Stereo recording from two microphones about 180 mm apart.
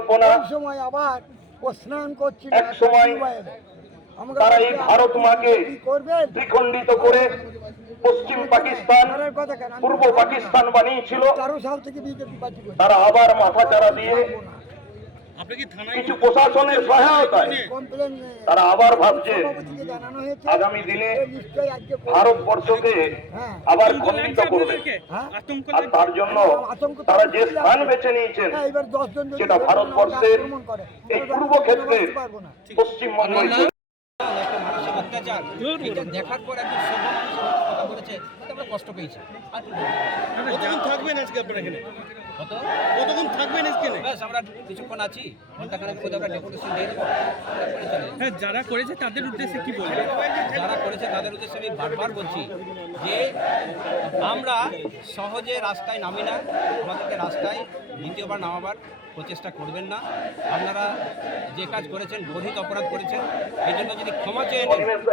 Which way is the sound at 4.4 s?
40° left (ahead or behind).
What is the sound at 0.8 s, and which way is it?
A man's voice, 10° right (ahead or behind).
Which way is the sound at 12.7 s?
40° left (ahead or behind).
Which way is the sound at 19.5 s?
15° right (ahead or behind).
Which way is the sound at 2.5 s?
35° left (ahead or behind).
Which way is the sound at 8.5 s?
45° left (ahead or behind).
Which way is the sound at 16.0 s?
40° left (ahead or behind).